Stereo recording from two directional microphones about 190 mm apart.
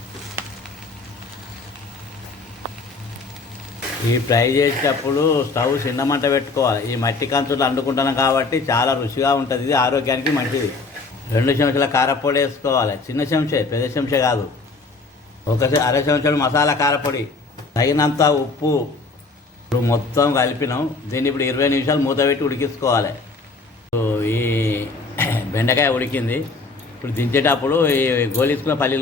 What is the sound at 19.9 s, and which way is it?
A man's voice, 15° left (ahead or behind).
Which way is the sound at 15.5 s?
15° left (ahead or behind).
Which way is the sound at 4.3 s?
15° left (ahead or behind).